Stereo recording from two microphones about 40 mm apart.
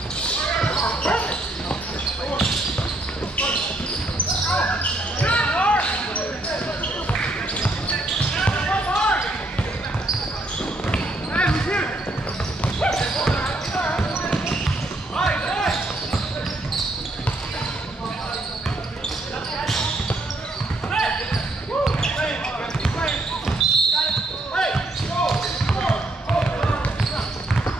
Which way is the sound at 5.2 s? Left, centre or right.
Left.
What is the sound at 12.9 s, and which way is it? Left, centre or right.
Basketball bounce, centre.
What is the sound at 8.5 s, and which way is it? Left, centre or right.
Basketball bounce, left.